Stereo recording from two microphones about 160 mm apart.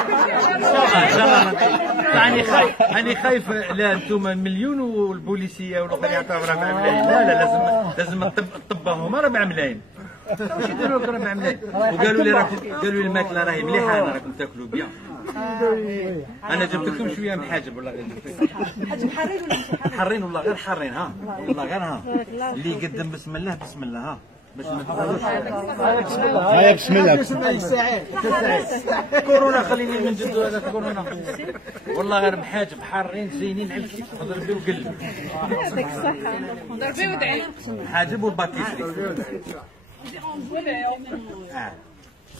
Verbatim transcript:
يعني خايف يعني خايف لا انتم مليون والبوليسيه والاخرين يعطيوها ربع ملايين. لا لا لازم لازم الطب هما ربع ملايين. واش يديروا لك ربع ملايين؟ وقالوا لي راكم قالوا لي الماكله راهي مليحه انا راكم تاكلوا بيان. انا جبت لكم شويه محاجب ولا غير محاجب حارين ولا حارين ولا غير حارين ها والله غير ها اللي يقدم بسم الله بسم الله ها باش ما تقولوش هيا بسم الله بسم الله سعيد كورونا خليني من جد هذا كورونا والله غير محاجب حارين زينين على الكيف ضربي وقلب يعطيك الصحه ضربي ودعي محاجب والباتيسري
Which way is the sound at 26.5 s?
55° right (ahead or behind).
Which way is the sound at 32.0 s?
Centre (ahead or behind).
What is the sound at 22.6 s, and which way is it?
A man's voice, 15° left (ahead or behind).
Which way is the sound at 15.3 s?
15° right (ahead or behind).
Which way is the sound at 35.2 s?
55° left (ahead or behind).